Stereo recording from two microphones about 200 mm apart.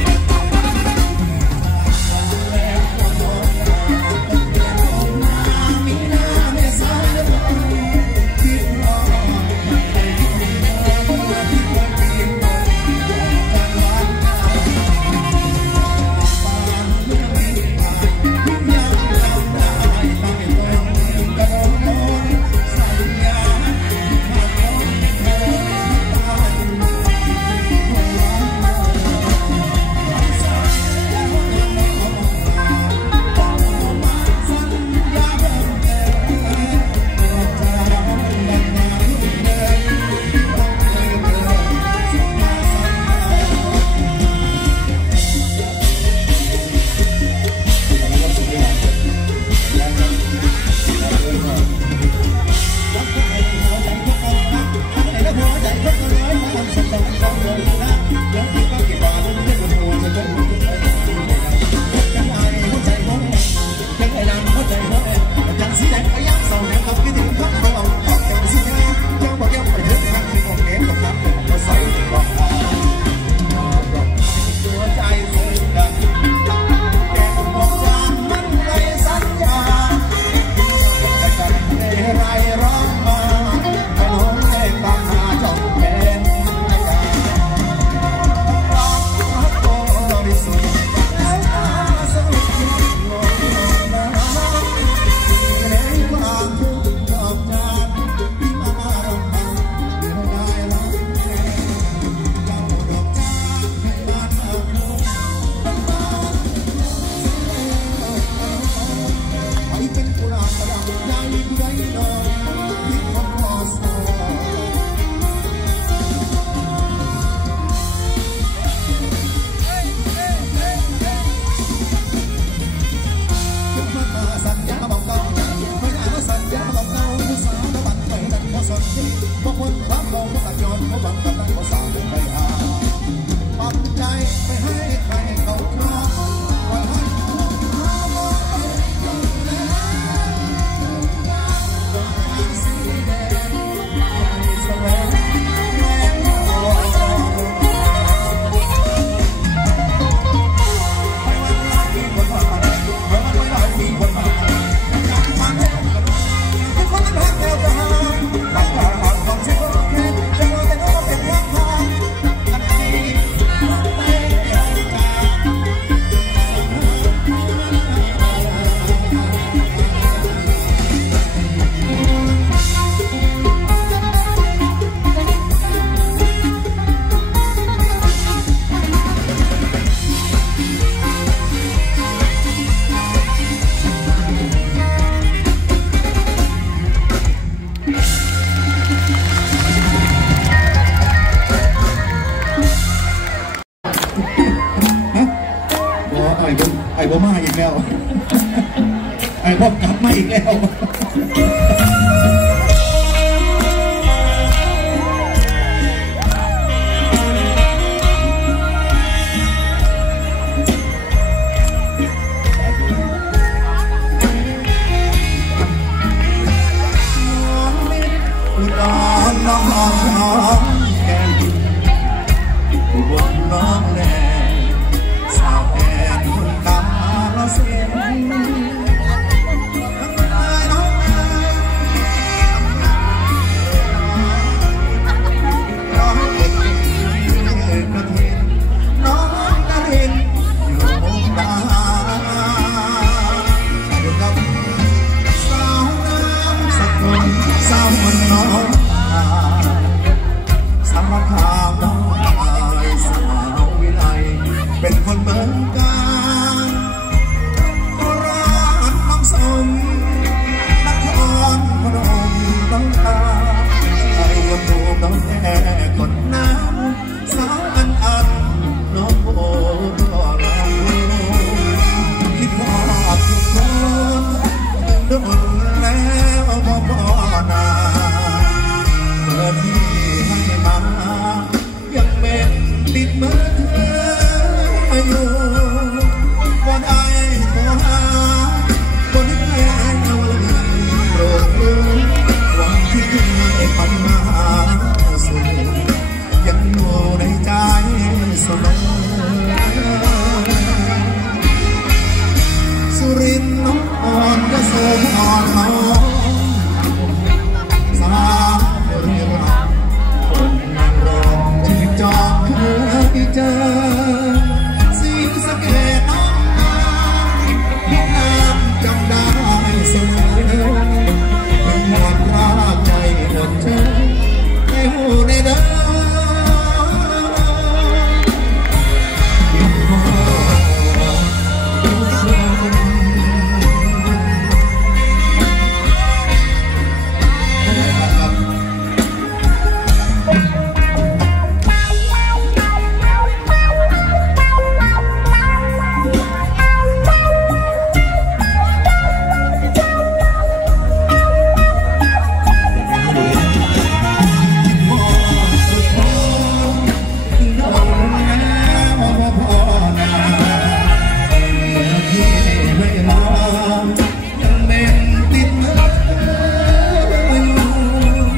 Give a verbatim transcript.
อ๋อไอ้บ่ไอ้บ่มาอีกแล้วไอ้บ่กลับมาอีกแล้วน้องน้องน้องแก้มอุบลน้องแน่สาวแก่คนตาละเสียน้องนายน้องนายน้องเด็กกระถิ่นน้องกระถิ่นอยู่มุกดาหารกับสาวน้ำสกุลสาวมันน้องสามขาวน้อยสาววิไลเป็นคนเมืองกาญโบราณน้องสมนครพนมต้องตาไอ้ยมดูต้องแก่คนนั้นสาวอันอันน้องโบราณคิดว่าทุกคนโดนแล้วบ่บ่นาเมื่อที่ให้มายังเป็นติดมือเธออยู่ก็ได้โทรหาคนที่แค่เอาเลยโปรดรู้หวังที่ให้ปัญหาสูงยังอยู่ในใจเสมอสุรินทร์น้องอ่อนก็โสมอ่อนน้องสาวเรียกคนนั่งรอที่จอมเคยเจอสีสะเกดน้องน้ำพี่น้ำจำได้เสมอเป็นหมดรักใจหมดเธอให้หูในเดิน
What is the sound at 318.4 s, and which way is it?
Music, 55° right (ahead or behind).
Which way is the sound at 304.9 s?
50° right (ahead or behind).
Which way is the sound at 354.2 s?
35° right (ahead or behind).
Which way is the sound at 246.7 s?
15° left (ahead or behind).